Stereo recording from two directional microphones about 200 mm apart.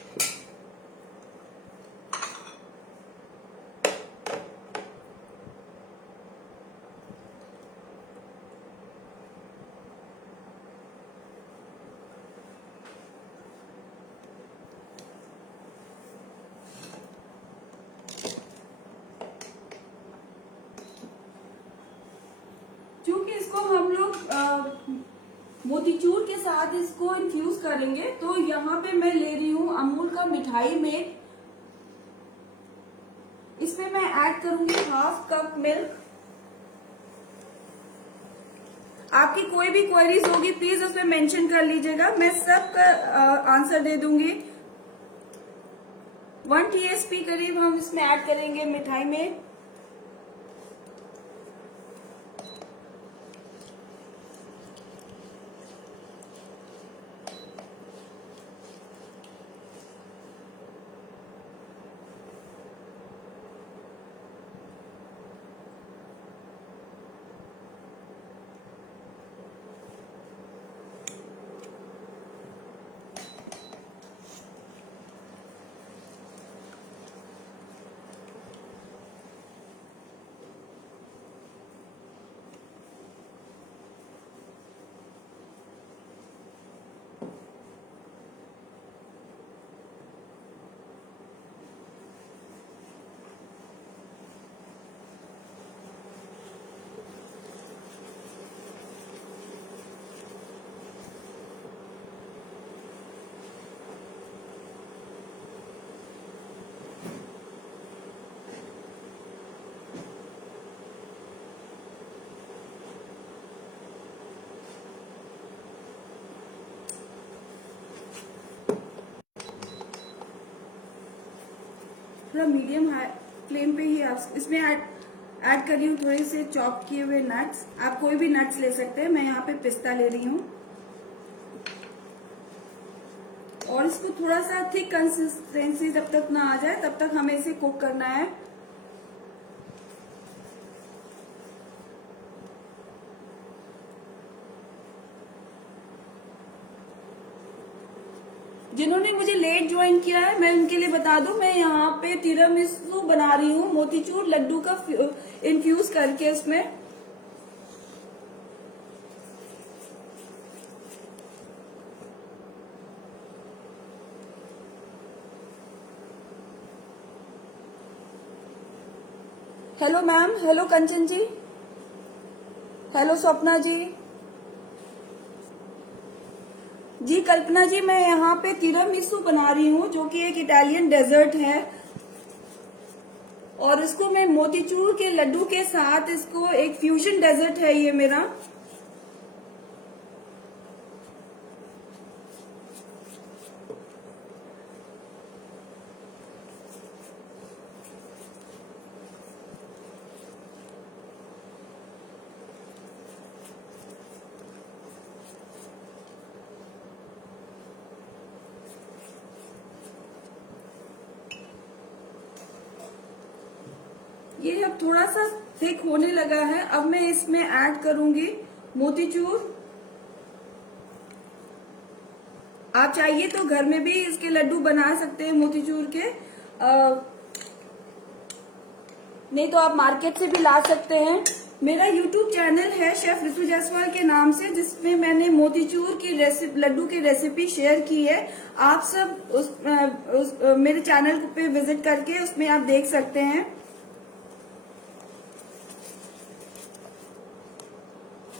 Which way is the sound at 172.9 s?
20° left (ahead or behind).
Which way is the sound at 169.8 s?
20° left (ahead or behind).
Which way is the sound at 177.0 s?
15° left (ahead or behind).